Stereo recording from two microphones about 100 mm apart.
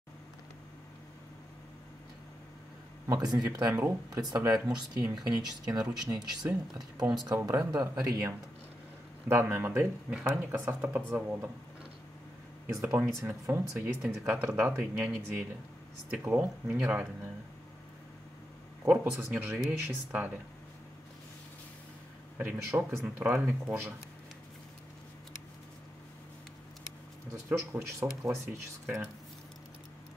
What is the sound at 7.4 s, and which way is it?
Speech, 35° right (ahead or behind).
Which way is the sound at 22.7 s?
20° right (ahead or behind).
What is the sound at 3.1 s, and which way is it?
Speech, 40° right (ahead or behind).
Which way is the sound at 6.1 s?
35° right (ahead or behind).